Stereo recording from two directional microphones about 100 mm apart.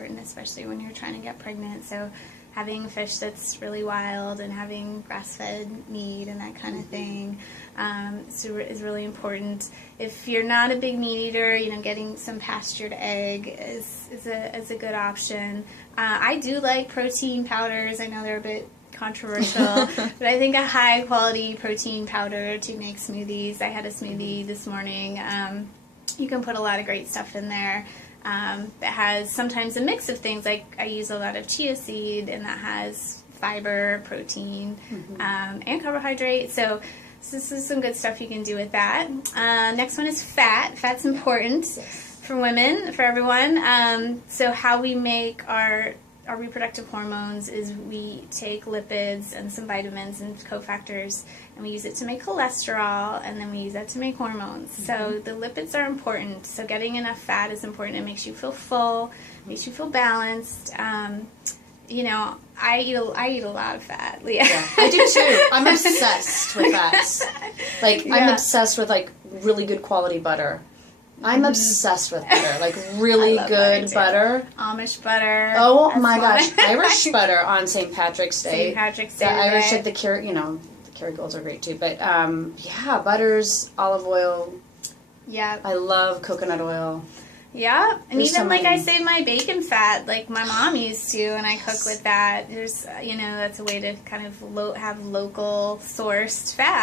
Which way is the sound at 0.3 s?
20° left (ahead or behind).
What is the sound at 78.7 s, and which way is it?
A woman's voice, 25° left (ahead or behind).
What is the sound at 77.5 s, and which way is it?
A woman's voice, 40° right (ahead or behind).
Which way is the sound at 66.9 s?
25° left (ahead or behind).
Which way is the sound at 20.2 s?
25° left (ahead or behind).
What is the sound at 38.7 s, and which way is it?
A woman's voice, 25° left (ahead or behind).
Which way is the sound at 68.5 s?
35° right (ahead or behind).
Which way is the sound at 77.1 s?
35° right (ahead or behind).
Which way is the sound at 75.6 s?
35° right (ahead or behind).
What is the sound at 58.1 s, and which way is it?
A woman's voice, 25° left (ahead or behind).